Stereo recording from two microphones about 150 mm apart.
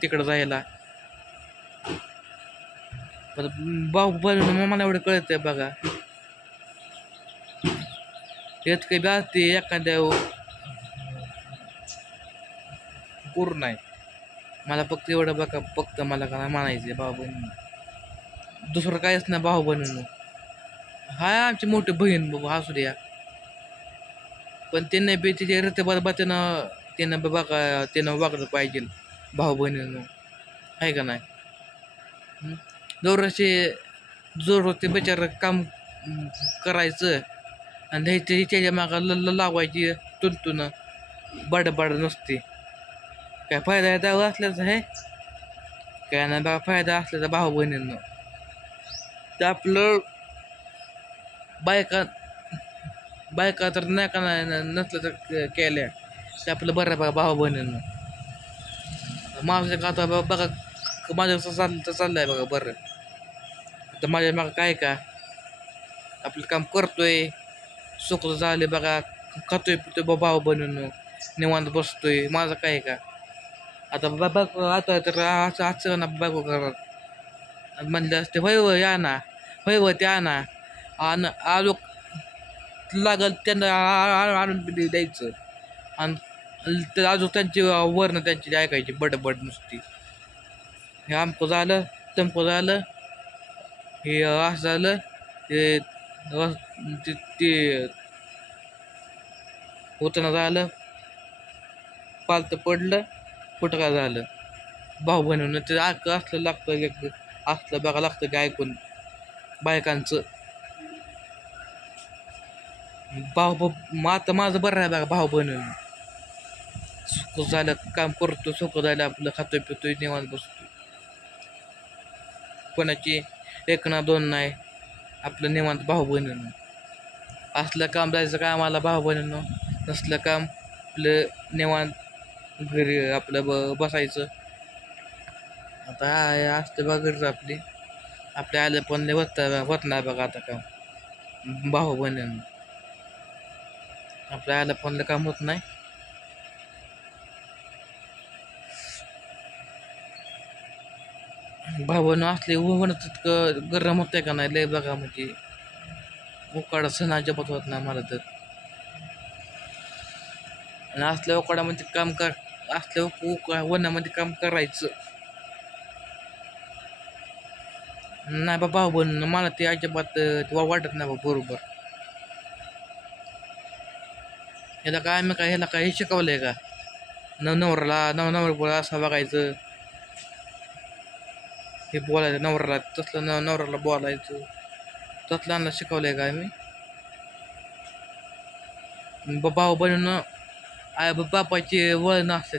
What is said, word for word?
तिकडं जायला. पण बाहुबली मला एवढं कळतंय बघा, यात काही बी असते एखाद्या गुरु नाही. मला फक्त एवढं बघा, फक्त मला का म्हणायचं बाहुबली, दुसरं काहीच नाही बाहुबली. हाय आमची मोठी बहीण बाबा असू द्या, पण त्यांना बी तिच्या रीतीबरोबर त्यानं त्यानं बघा त्यानं वागलं पाहिजे भाऊ बहिणीनं, आहे का नाही. जोराचे जोर ते बिचारं काम करायचं आणि ह्याच्या त्याच्या मागं ल लावायची तुंतून बडबड नसते. काय फायदा दावा असल्याचा आहे काय नाही बा, फायदा असल्याचा भाऊ बहिणींना. तर आपलं बायका बायका तर नाही का नाही नसलं तर केल्या ते आपलं बरं बघा भाऊ बहिणींना. माझ्या का आता बघा माझ्या चाललं तर चाललं आहे बघा बरं. तर माझ्या मागं काय का आपलं काम करतोय, सुख झाले बघा, खातोय पितोय बा भाऊ बहिणींनो, निवांत बसतोय. माझं काय का आता बघ आता तर असं असं ना बघू करत म्हणलं असते होय वय या ना, होय व ते आणा आणि आलो लागल त्यांना आणून द्यायचं आणि ते अजून त्यांची वरनं त्यांची ऐकायची बडबड नुसती. हे आमकं झालं तमकं झालं, हे असं झालं, हे ते होतं झालं, पालतं पडलं, कुठं काय झालं. भाऊ बहिणीनं ते ऐक असलं लागतं, असलं बघा लागतं की ऐकून बायकांचं. भाऊ आता माझं बरं आहे बघा भाऊ बहिणीनं, सुख झालं काम करतो, सुख झालं आपलं खातोय पितोय निवांत बसतोय. कोणाची एक ना दोन नाही, आपलं निवांत भाऊ बहिणीनं. असलं काम जायचं का आम्हाला भाऊ बहिणीनं, नसलं काम आपलं निवांत घरी आपलं ब बसायचं. आता असते बघा घरचं आपली आपल्या आल्या पण होत होत नाही बघा आता काम भाऊ बहिणीनं. आपल्या आल्या पण काम होत नाही. भावानं असले होणं तितकं गरम होतंय का नाही लय बघा, म्हणजे उकाडा सण अजिबात होत नाही मला तर. आणि असल्या उकाडामध्ये काम कर असल्या उका होण्यामध्ये काम करायचं नाही बा भाऊ बहिणीनं. मला ते अजिबात तेव्हा वाटत नाही बा बरोबर. ह्याला काय आम्ही काय ह्याला काय हे शिकवलंय का न नवऱ्याला नव नवऱ्याला असं बघायचं, हे बोलायचं नवऱ्याला, तसलं न नवऱ्याला बोलायचं, तसलं आणलं शिकवलंय का आम्ही. भाऊ बहिणीनं आय बापाची वळण असते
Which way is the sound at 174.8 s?
Centre (ahead or behind).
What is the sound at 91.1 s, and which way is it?
Speech, 5° right (ahead or behind).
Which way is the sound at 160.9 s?
10° left (ahead or behind).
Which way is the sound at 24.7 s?
5° right (ahead or behind).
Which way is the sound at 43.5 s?
5° right (ahead or behind).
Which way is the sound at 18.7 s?
10° right (ahead or behind).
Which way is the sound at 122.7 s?
5° right (ahead or behind).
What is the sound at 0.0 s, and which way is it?
A man's voice, 5° right (ahead or behind).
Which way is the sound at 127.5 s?
Centre (ahead or behind).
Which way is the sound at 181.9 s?
5° right (ahead or behind).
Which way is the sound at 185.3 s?
5° right (ahead or behind).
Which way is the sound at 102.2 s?
5° right (ahead or behind).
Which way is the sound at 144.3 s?
5° right (ahead or behind).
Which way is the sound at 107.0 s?
5° right (ahead or behind).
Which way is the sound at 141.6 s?
5° right (ahead or behind).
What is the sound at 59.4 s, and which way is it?
A man's voice, centre (ahead or behind).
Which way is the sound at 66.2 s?
5° right (ahead or behind).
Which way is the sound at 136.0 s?
25° left (ahead or behind).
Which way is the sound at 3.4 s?
10° right (ahead or behind).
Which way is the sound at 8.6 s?
5° right (ahead or behind).